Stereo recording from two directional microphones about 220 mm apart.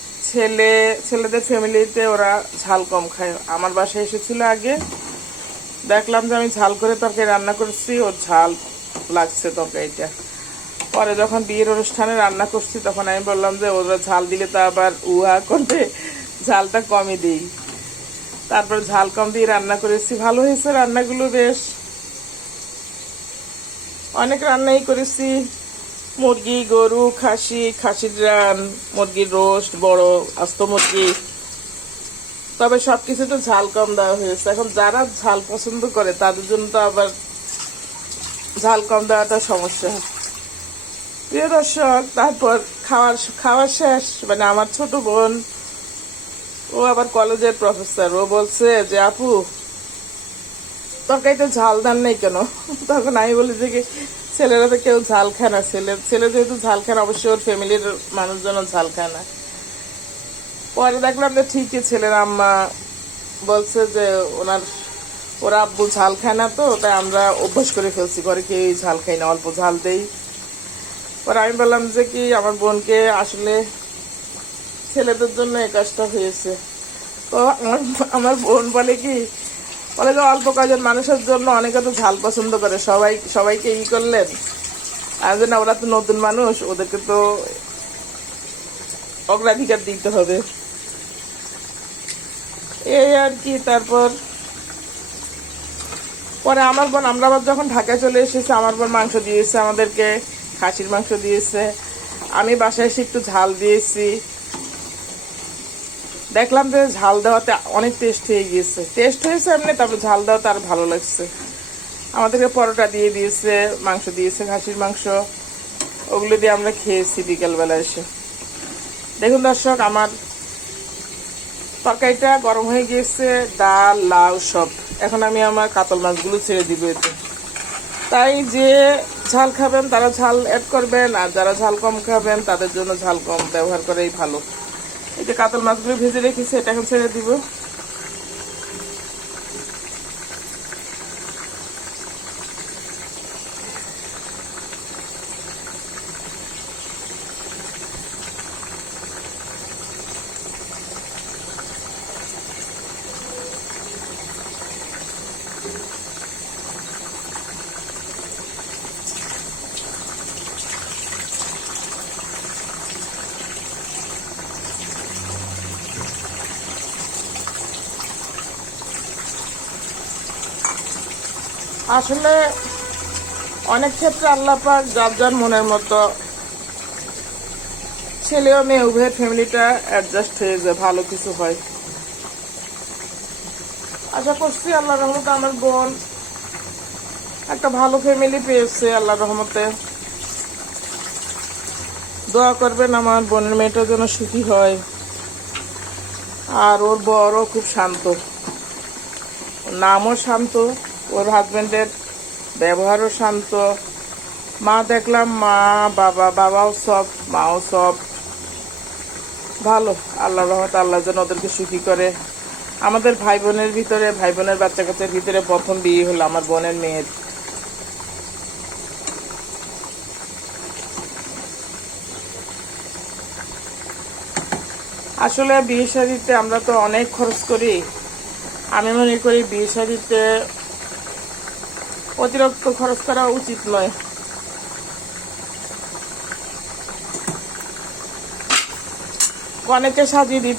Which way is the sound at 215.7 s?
5° right (ahead or behind).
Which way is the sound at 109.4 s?
Centre (ahead or behind).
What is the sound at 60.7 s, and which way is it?
Speech, 15° right (ahead or behind).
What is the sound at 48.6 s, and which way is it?
Speech, 20° right (ahead or behind).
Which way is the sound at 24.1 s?
20° right (ahead or behind).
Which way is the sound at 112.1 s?
5° left (ahead or behind).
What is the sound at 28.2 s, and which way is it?
Speech, 25° right (ahead or behind).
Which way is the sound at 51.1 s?
15° right (ahead or behind).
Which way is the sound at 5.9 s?
5° right (ahead or behind).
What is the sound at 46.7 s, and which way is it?
Speech, 25° right (ahead or behind).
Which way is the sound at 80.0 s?
10° right (ahead or behind).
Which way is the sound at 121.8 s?
10° right (ahead or behind).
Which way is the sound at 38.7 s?
10° right (ahead or behind).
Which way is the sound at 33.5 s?
20° right (ahead or behind).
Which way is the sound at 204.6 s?
10° right (ahead or behind).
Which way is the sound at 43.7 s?
20° right (ahead or behind).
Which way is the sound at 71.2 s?
10° right (ahead or behind).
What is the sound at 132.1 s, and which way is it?
Snake, 10° right (ahead or behind).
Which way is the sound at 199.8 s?
10° right (ahead or behind).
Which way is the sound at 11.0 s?
5° right (ahead or behind).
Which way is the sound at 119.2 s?
5° right (ahead or behind).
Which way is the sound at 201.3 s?
5° right (ahead or behind).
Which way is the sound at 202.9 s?
Centre (ahead or behind).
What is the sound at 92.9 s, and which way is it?
Speech, 25° right (ahead or behind).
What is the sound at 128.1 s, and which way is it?
Speech, 10° right (ahead or behind).